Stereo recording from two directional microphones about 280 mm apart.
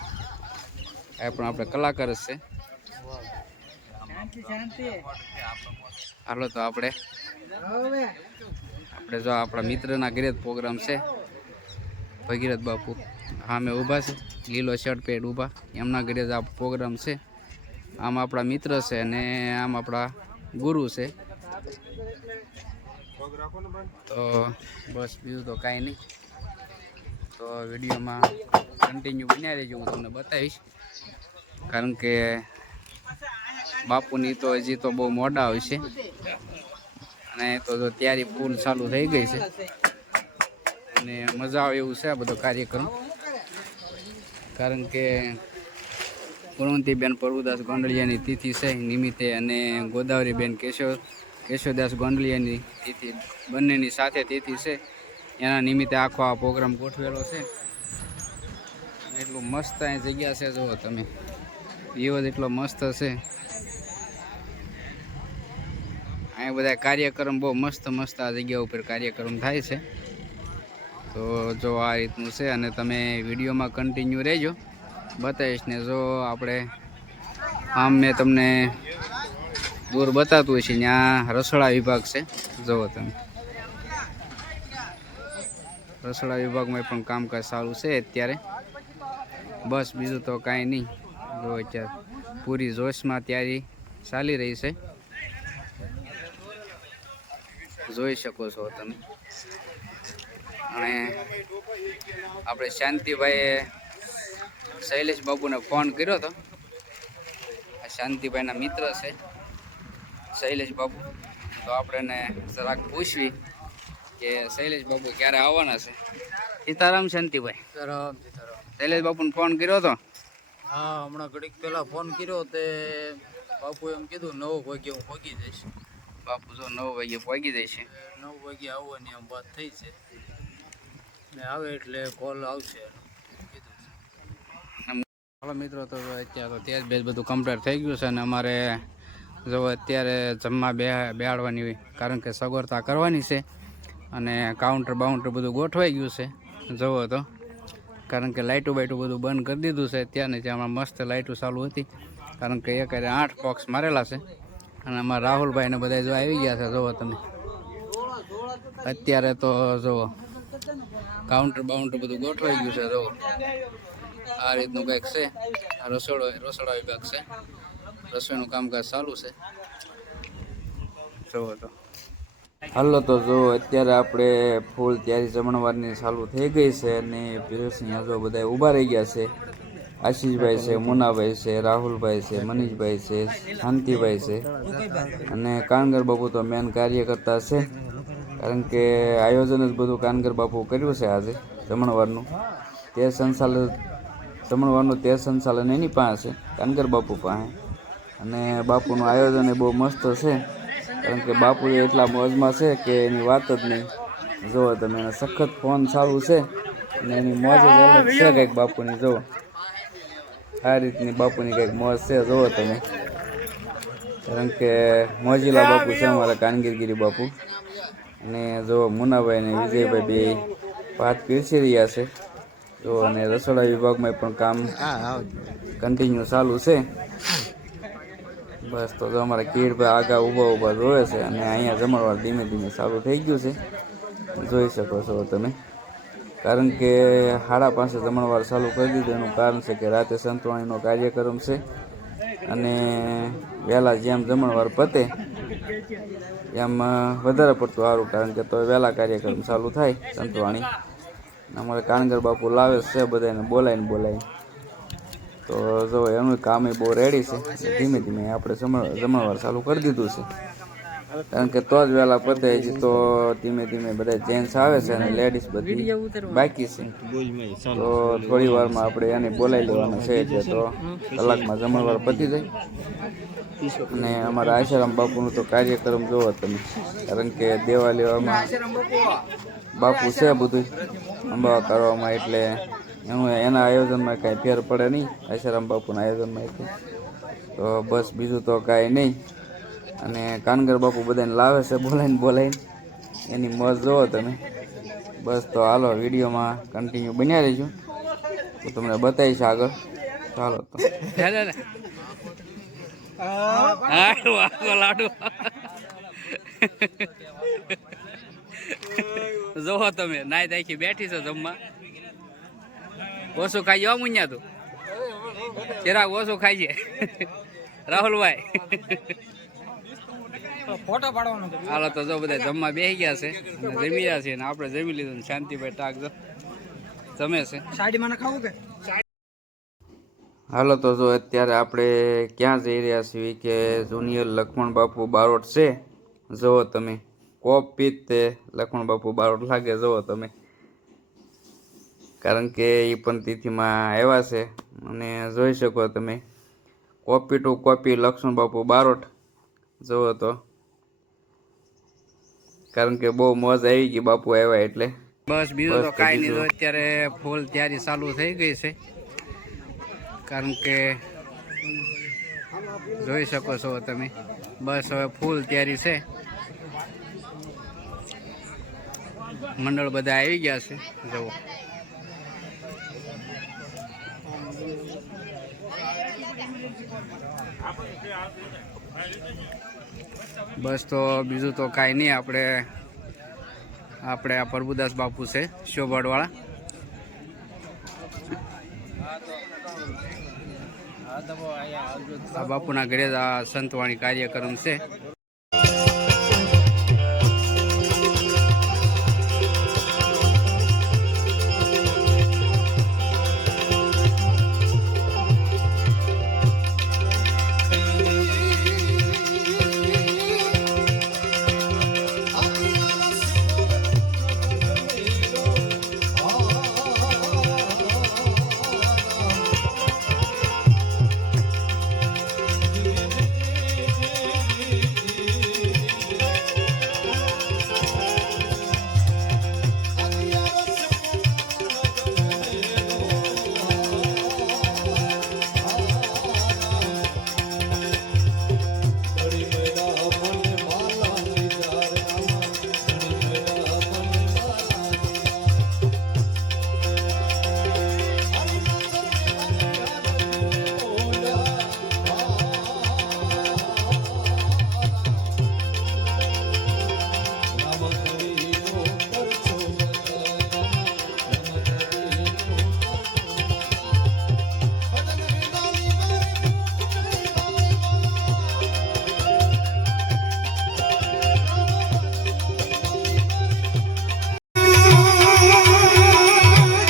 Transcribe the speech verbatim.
આ પણ આપણે કલાકાર જ છે. હાલો તો આપણે આપણે જો આપણા મિત્રના ઘરે પ્રોગ્રામ છે. ભગીરથ બાપુ હા મેં ઊભા છે, લીલો શર્ટ પહેર ઊભા, એમના ઘરે જ આ પ્રોગ્રામ છે. આમ આપણા મિત્ર છે અને આમ આપણા ગુરુ છે. તો બસ બીજું તો કાંઈ નહીં. તો વિડીયોમાં કન્ટિન્યુ બન્યા રહેજો, હું તમને બતાવીશ. કારણ કે બાપુની તો હજી તો બહુ મોડા આવશે અને તો તૈયારી ફૂલ ચાલુ થઈ ગઈ છે અને મજા આવે એવું છે આ બધો કાર્યક્રમ. કારણ કે ગુણવંતીબેન પ્રભુદાસ ગોંડલિયાની તિથિ છે નિમિત્તે અને ગોદાવરીબેન કેશવ કેશવદાસ ગોંડલિયાની તિથિ બંનેની સાથે તિથિ છે, એના નિમિત્તે આખો આ પ્રોગ્રામ ગોઠવેલો છે. એટલું મસ્ત અહીં જગ્યા છે, જુઓ તમે, વ્યૂ જ એટલો મસ્ત છે. અહીંયા બધા કાર્યક્રમ બહુ મસ્ત મસ્ત આ જગ્યા ઉપર કાર્યક્રમ થાય છે. તો જો આ રીતનું છે અને તમે વિડીયોમાં કન્ટિન્યુ રહેજો, બતાવીશ ને. જો આપણે આમ મેં તમને દૂર બતાવતું હોય છે, ત્યાં રસોડા વિભાગ છે, જુઓ તમે. રસોડા વિભાગમાં પણ કામકાજ સારું છે અત્યારે. બસ બીજું તો કાંઈ નહીં. જો અત્યારે પૂરી જોશમાં તૈયારી ચાલી રહી છે, જોઈ શકો છો તમે. અને આપણે શાંતિભાઈએ શૈલેષ બાબુને ફોન કર્યો હતો. શાંતિભાઈના મિત્ર છે શૈલેષ બાબુ. તો આપણે જરાક પૂછવી કે શૈલેષ બાબુ ક્યારે આવવાના છે. સીતારામ શાંતિભાઈ. શૈલેષ બાબુને ફોન કર્યો હતો? હા, હમણાં ઘડીક પહેલાં ફોન કર્યો તે બાપુ એમ કીધું નવ વાગે હું પહોંચી જઈશ. બાપુ જો નવ વાગે પહોંચી જાય છે. નવ વાગે આવવાની આમ વાત થઈ છે ને, આવે એટલે કોલ આવશે કીધું. હાલો મિત્રો, તો અત્યારે તો ત્યાં જ બે બધું કમ્પ્લીટ થઈ ગયું છે અને અમારે જો અત્યારે જમવા બે બેહાડવાની હોય, કારણ કે સગવડતા કરવાની છે અને કાઉન્ટર બાઉન્ટર બધું ગોઠવાઈ ગયું છે. જુઓ તો, કારણ કે લાઇટું બાઇટું બધું બંધ કરી દીધું છે અત્યારને. ત્યાં મસ્ત લાઇટું ચાલુ હતી, કારણ કે એક આઠ બોક્સ મારેલા છે અને અમારા રાહુલભાઈને બધા જો આવી ગયા છે. જુઓ તમે, અત્યારે તો જુઓ કાઉન્ટર બાઉન્ટર બધું ગોઠવાઈ ગયું છે. જુઓ આ રીતનું કંઈક છે. રસોડો રસોડા વિભાગ છે, રસોઈનું કામકાજ ચાલુ છે. જુઓ તો હાલો તો જો અત્યારે આપણે ફૂલ તૈયારી જમણવારની ચાલુ થઈ ગઈ છે અને પીરસની જો બધા ઊભા રહી ગયા છે. આશીષભાઈ છે, મુનાભાઈ છે, રાહુલભાઈ છે, મનીષભાઈ છે, શાંતિભાઈ છે અને કાનગર બાપુ તો મેન કાર્યકર્તા છે, કારણ કે આયોજન જ બધું કાનગર બાપુ કર્યું છે. આજે જમણવારનું તે સંચાલન જમણવારનું તે સંચાલન એની પાસે કાનગર બાપુ પાસે. અને બાપુનું આયોજન એ બહુ મસ્ત છે, કારણ કે બાપુ એટલા મોજમાં છે કે એની વાત જ નહીં. જુઓ તમે, એને સખત ફોન ચાલુ છે અને એની મોજ જ અલગ છે કંઈક બાપુની. જુઓ આ રીતની બાપુની કંઈક મોજ છે. જુઓ તમે, કારણ કે મોજીલા બાપુ છે અમારા કાનગીરગીરી બાપુ. અને જુઓ મુનાભાઈ ને વિજયભાઈ બે ભાત પીરસી રહ્યા છે. જો અને રસોડા વિભાગમાં પણ કામ કન્ટિન્યુ ચાલુ છે. બસ તો અમારા કીરભાઈ આગા ઊભા ઊભા જોવે છે અને અહીંયા જમણવાર ધીમે ધીમે ચાલુ થઈ ગયું છે, જોઈ શકો છો તમે. કારણ કે સાડા પાંચે જમણવાર ચાલુ કરી દીધું. એનું કારણ છે કે રાતે સંતવાણીનો કાર્યક્રમ છે અને વહેલા જેમ જમણવાર પતે એમ વધારે પડતું સારું, કારણ કે તો વહેલા કાર્યક્રમ ચાલુ થાય સંતવાણી અમારે કાનગર બાપુ લાવે છે બધાને બોલાવીને બોલાવીને. તો જો એનું કામ એ બહુ રેડી છે. ધીમે ધીમે આપણે જમણવાર ચાલુ કરી દીધું છે, કારણ કે તો જ વહેલા પતે. હજી તો ધીમે ધીમે બધા જેન્ટ્સ આવે છે અને લેડીઝ બધી બાકી છે. તો થોડી વારમાં આપણે એને બોલાવી લેવાના છે, એટલે તો કલાકમાં જમણવાર પતી જાય. અને અમારા આશારામ બાપુનું તો કાર્યક્રમ જોવો તમે, કારણ કે દેવા લેવામાં બાપુ છે બધું અંબાવા કરવામાં, એટલે એનું એના આયોજનમાં કાંઈ ફેર પડે નહીં આશારામ બાપુના આયોજનમાં. એટલે તો બસ બીજું તો કાંઈ નહીં. અને કાનગર બાપુ બધાને લાવે છે બોલાવીને બોલાવીને, એની મોજ જોવો તમે. બસ તો હાલો વિડીયોમાં કન્ટિન્યુ બન્યા રહીશું, તો તમને બતાવીશ આગળ. ચાલો તો લાડુ જોવો તમે, નાઈ દાખી બેઠી છે જમવા. ઓછું ખાઈ જાવ મુન્યા તું, ચિરાગ ઓછું ખાઈ છે રાહુલભાઈ. ફોટો પાડવાનો હાલો તો જો બધા જમવા બેસી ગયા છે, જમી રહ્યા છે, ને આપણે જમી લીધું. શાંતિભાઈ ટાક જો જમે છે. સાડીમાં ખાવું કે હાલો તો જો અત્યારે આપણે ક્યાં જઈ રહ્યા છીએ કે જુનિયર લક્ષ્મણ બાપુ બારોટ છે. જુઓ તમે કોપ પીત તે લક્ષ્મણ બાપુ બારોટ લાગે. જુઓ તમે, કારણ કે એ પણ તિથિમાં આવ્યા છે, અને જોઈ શકો તમે કોપી ટુ કોપી લક્ષ્મણ બાપુ બારોટ. જુઓ તો, કારણ કે બહુ મોજ આવી ગઈ બાપુ આવ્યા એટલે. બસ બીજું તો કાંઈ નહીં. અત્યારે ફૂલ તૈયારી ચાલુ થઈ ગઈ છે, કારણ કે જોઈ શકો છો તમે. બસ હવે ફૂલ તૈયારી છે, મંડળ બધા આવી ગયા છે. જુઓ બસ તો બીજું તો કાંઈ નહીં. આપણે આપણે આ પ્રભુદાસ બાપુ છે શોભાડવાળા. આ બાપુના ઘરે આ સંતવાણી કાર્યક્રમ છે.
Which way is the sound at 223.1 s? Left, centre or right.
Centre.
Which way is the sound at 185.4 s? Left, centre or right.
Centre.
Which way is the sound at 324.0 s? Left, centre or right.
Centre.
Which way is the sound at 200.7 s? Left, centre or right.
Right.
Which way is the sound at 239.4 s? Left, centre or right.
Centre.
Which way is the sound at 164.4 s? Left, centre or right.
Centre.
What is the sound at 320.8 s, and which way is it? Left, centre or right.
Speech, left.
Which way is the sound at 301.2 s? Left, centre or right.
Centre.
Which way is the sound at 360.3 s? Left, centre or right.
Centre.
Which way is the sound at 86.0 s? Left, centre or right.
Centre.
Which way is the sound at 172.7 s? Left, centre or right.
Centre.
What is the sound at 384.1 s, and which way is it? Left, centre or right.
Speech, centre.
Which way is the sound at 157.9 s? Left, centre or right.
Centre.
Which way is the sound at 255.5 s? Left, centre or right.
Centre.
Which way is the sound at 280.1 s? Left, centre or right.
Centre.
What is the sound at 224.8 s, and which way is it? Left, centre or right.
A man's voice, centre.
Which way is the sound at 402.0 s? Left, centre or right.
Right.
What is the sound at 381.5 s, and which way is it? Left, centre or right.
Speech, centre.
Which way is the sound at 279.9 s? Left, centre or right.
Centre.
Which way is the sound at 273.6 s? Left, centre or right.
Centre.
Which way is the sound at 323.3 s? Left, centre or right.
Left.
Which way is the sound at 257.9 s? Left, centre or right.
Centre.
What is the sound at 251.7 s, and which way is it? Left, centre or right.
Speech, centre.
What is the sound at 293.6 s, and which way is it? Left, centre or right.
Speech, centre.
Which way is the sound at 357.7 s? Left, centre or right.
Centre.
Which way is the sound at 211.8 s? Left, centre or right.
Centre.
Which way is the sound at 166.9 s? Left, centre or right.
Right.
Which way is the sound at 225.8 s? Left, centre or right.
Centre.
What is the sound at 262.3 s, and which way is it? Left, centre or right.
Speech, centre.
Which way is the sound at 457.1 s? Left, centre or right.
Right.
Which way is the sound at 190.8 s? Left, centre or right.
Centre.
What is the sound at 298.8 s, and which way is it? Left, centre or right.
Speech, centre.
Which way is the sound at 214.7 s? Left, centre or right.
Centre.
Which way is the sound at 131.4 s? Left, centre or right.
Centre.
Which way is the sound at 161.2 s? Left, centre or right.
Right.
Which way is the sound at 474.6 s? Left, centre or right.
Right.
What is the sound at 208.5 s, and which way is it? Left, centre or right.
Speech, centre.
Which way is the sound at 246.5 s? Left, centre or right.
Centre.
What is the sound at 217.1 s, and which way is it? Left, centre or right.
A man's voice, left.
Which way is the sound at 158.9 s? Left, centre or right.
Centre.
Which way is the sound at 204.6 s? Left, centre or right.
Centre.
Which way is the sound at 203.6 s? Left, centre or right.
Right.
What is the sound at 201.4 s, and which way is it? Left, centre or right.
Speech, centre.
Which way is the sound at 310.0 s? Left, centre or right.
Centre.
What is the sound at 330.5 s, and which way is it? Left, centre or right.
Speech, centre.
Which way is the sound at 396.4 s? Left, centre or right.
Right.